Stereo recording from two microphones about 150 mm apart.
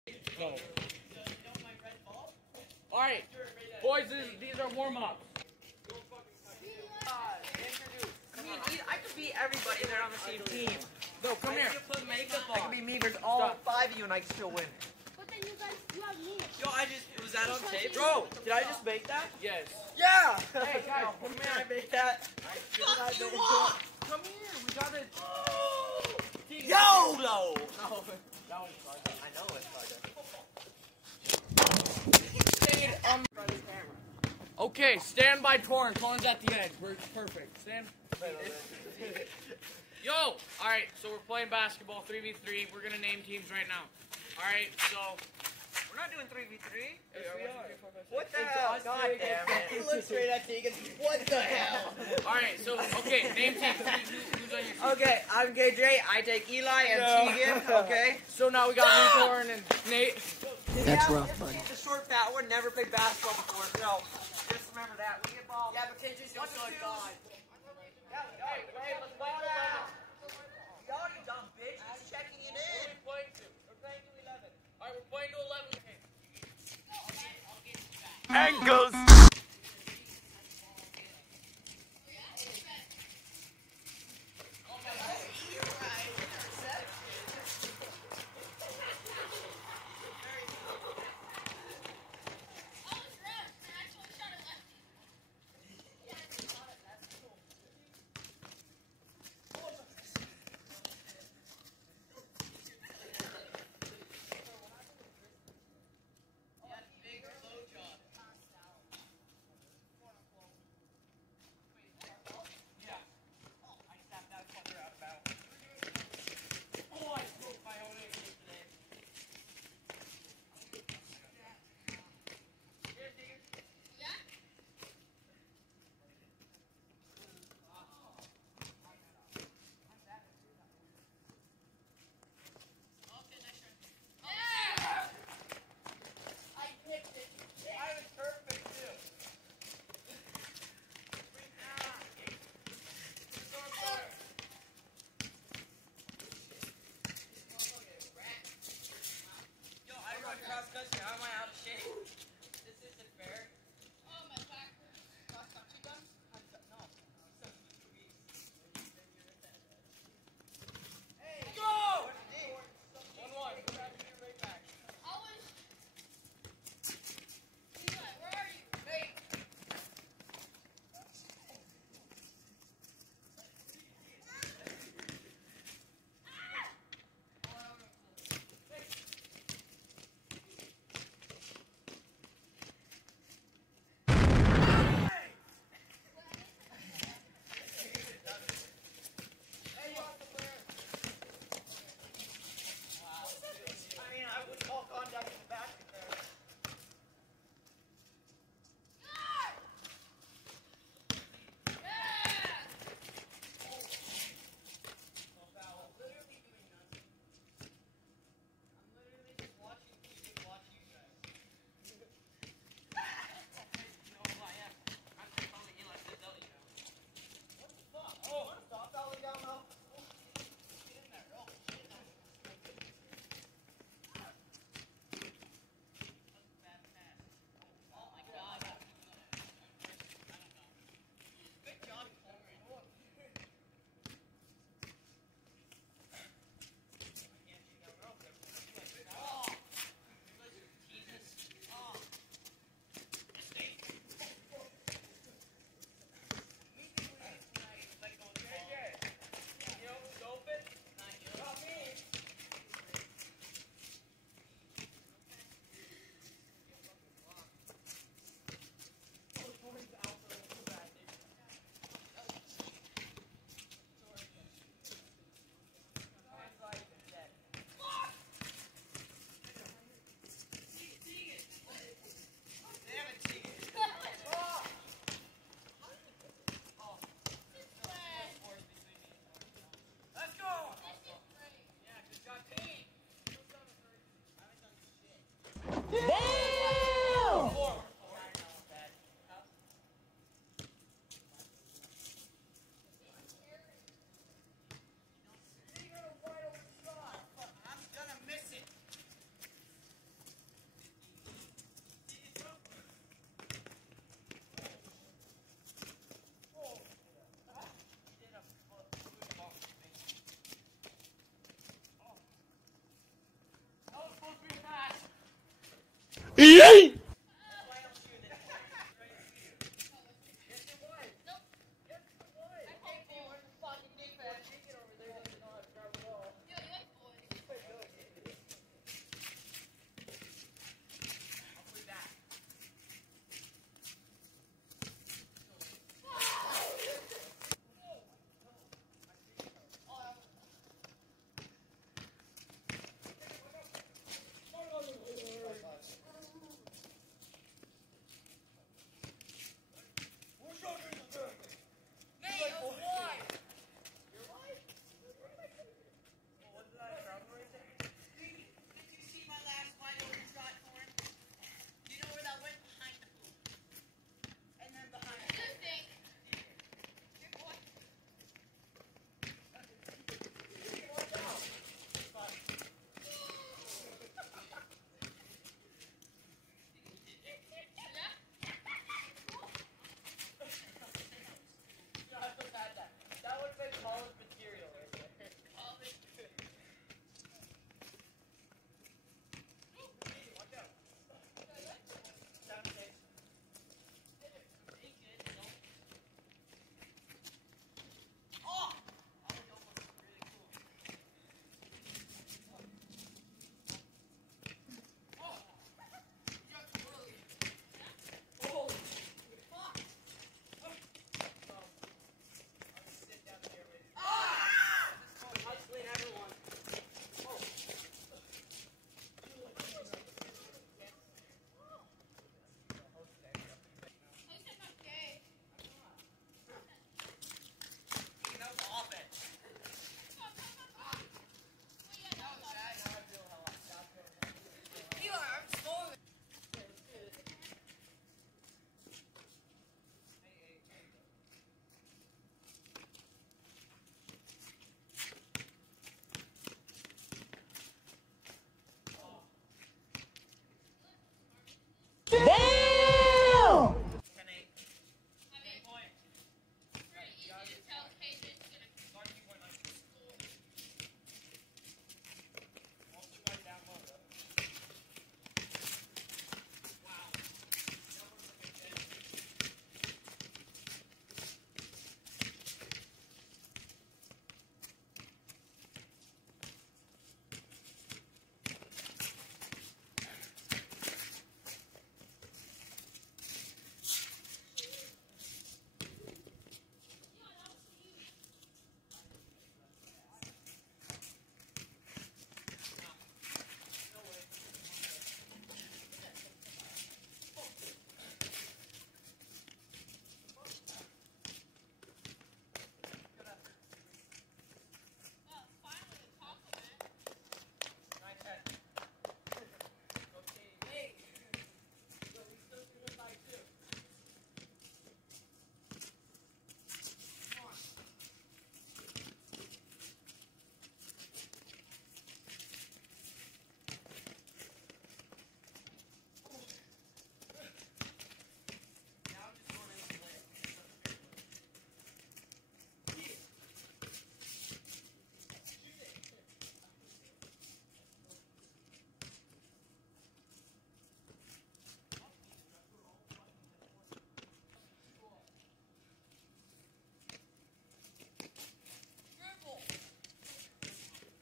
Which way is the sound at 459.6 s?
20° left (ahead or behind).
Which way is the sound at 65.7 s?
20° left (ahead or behind).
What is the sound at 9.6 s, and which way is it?
Speech, 5° right (ahead or behind).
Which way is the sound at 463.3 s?
25° right (ahead or behind).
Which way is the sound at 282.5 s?
10° left (ahead or behind).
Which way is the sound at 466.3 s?
5° right (ahead or behind).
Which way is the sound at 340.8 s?
20° right (ahead or behind).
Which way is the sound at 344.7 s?
35° left (ahead or behind).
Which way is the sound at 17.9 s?
10° left (ahead or behind).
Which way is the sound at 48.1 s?
10° left (ahead or behind).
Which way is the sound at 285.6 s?
Centre (ahead or behind).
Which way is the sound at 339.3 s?
25° right (ahead or behind).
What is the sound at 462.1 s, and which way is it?
Crumpling, 10° right (ahead or behind).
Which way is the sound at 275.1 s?
10° right (ahead or behind).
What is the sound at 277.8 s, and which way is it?
Children playing, 20° right (ahead or behind).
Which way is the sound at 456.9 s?
Centre (ahead or behind).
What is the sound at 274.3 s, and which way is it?
Run, 20° right (ahead or behind).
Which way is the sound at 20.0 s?
20° right (ahead or behind).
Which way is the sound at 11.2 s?
15° left (ahead or behind).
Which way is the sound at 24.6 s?
20° right (ahead or behind).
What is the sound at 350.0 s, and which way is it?
Whip, 10° left (ahead or behind).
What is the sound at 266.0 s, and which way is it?
Basketball bounce, 10° right (ahead or behind).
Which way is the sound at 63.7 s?
10° right (ahead or behind).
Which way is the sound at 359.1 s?
15° right (ahead or behind).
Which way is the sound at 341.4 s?
15° right (ahead or behind).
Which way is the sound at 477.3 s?
10° left (ahead or behind).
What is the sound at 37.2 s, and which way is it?
Speech, 90° left.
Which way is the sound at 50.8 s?
5° right (ahead or behind).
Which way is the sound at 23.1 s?
40° right (ahead or behind).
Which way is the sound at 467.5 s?
20° right (ahead or behind).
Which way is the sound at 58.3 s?
10° left (ahead or behind).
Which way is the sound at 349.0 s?
20° left (ahead or behind).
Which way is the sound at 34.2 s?
Centre (ahead or behind).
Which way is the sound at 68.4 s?
10° left (ahead or behind).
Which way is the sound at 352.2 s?
5° right (ahead or behind).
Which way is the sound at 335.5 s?
15° left (ahead or behind).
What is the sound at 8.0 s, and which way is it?
Chop, 15° right (ahead or behind).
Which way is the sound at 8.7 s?
Centre (ahead or behind).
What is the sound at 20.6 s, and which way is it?
Speech, 15° left (ahead or behind).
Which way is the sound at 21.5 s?
5° right (ahead or behind).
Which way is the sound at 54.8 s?
15° left (ahead or behind).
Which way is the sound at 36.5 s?
65° left (ahead or behind).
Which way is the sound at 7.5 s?
10° right (ahead or behind).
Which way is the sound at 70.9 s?
20° right (ahead or behind).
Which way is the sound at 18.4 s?
10° right (ahead or behind).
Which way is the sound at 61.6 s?
25° right (ahead or behind).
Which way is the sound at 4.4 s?
10° right (ahead or behind).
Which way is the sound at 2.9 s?
65° right (ahead or behind).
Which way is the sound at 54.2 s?
5° left (ahead or behind).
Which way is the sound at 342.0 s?
5° right (ahead or behind).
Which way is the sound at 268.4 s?
10° left (ahead or behind).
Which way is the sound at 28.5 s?
10° left (ahead or behind).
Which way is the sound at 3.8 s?
35° right (ahead or behind).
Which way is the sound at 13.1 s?
20° right (ahead or behind).